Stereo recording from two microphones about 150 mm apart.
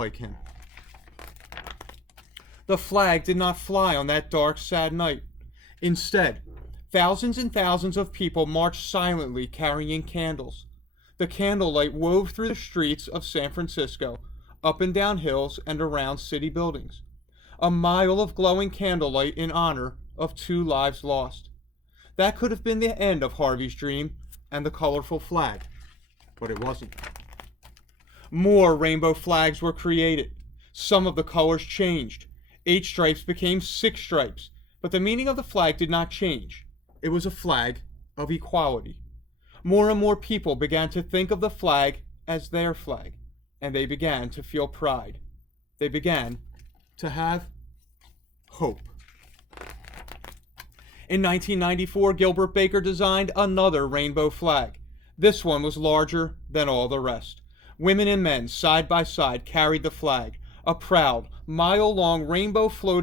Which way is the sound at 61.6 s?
40° left (ahead or behind).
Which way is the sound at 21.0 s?
40° left (ahead or behind).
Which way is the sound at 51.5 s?
30° left (ahead or behind).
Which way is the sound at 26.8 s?
15° left (ahead or behind).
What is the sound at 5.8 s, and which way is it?
Speech, 35° left (ahead or behind).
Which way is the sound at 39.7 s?
30° left (ahead or behind).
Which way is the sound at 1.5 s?
15° left (ahead or behind).